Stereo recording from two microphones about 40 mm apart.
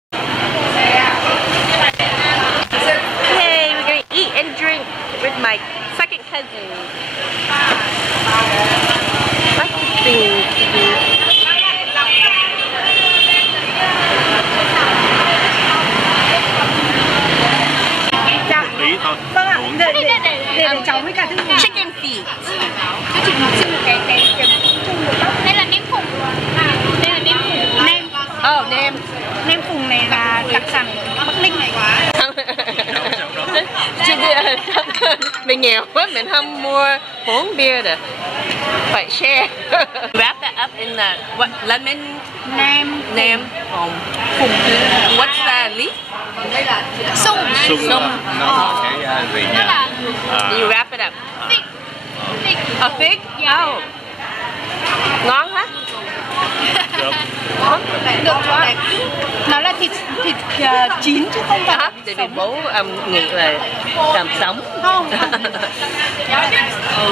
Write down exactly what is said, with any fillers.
Hey, we're gonna eat and drink with my second cousin. Lots of things to do. Chicken feet. Oh, nêm. Nêm phùng này là đặc sản Bắc Ninh này quá. Chị mình nghèo quá, mình không mua uống bia được. Phải share. Wrap that up in the what lemon nêm nêm phùng. Phùng. What's that leaf? Đây là sung. Sung. Nó cái gì nhỉ? You wrap it up. Fig. Fig. A fig? Oh. Ngon hả? Được quá. Nó là thịt thịt uh, chín chứ không phải. À, tại vì bố um, nghĩ là làm sống. Không.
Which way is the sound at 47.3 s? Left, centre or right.
Left.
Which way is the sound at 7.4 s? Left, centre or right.
Left.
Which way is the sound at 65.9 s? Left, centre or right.
Left.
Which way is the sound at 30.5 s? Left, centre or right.
Left.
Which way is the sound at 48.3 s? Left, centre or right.
Left.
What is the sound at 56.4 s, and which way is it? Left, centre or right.
Vehicle, centre.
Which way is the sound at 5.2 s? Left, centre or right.
Centre.